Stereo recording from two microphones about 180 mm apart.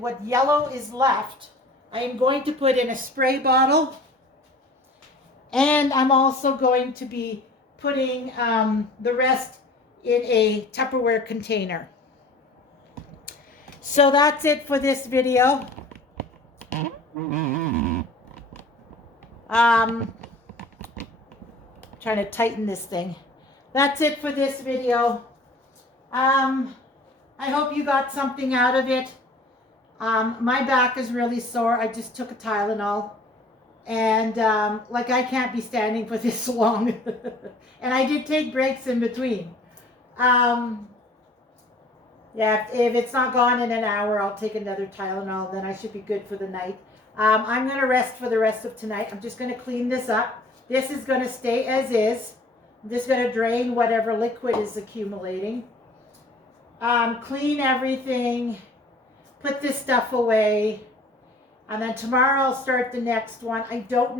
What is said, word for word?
what yellow is left, I am going to put in a spray bottle. And I'm also going to be putting um, the rest in a Tupperware container. So that's it for this video. Um, trying to tighten this thing. That's it for this video. Um, I hope you got something out of it. Um, my back is really sore. I just took a Tylenol. And um, like I can't be standing for this long. And I did take breaks in between. Um, yeah, if, if it's not gone in an hour, I'll take another Tylenol. Then I should be good for the night. Um, I'm going to rest for the rest of tonight. I'm just going to clean this up. This is going to stay as is. I'm just going to drain whatever liquid is accumulating. Um, clean everything. Put this stuff away. And then tomorrow I'll start the next one. I don't know.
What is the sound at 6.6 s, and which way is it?
A woman's voice, 55° left (ahead or behind).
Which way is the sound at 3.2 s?
60° right (ahead or behind).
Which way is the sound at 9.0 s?
65° left (ahead or behind).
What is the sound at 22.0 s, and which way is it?
A woman's voice, 10° left (ahead or behind).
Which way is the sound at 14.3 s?
15° left (ahead or behind).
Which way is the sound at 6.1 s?
35° left (ahead or behind).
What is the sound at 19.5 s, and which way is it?
Speech, 5° left (ahead or behind).